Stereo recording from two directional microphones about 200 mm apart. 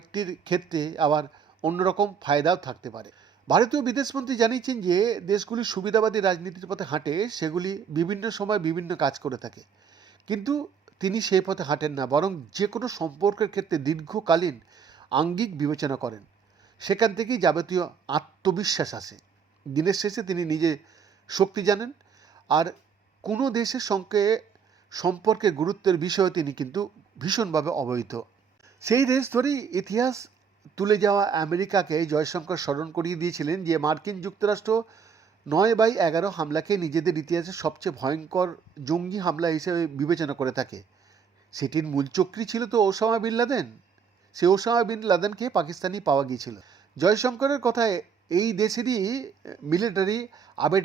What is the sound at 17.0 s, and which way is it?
Speech, 20° right (ahead or behind).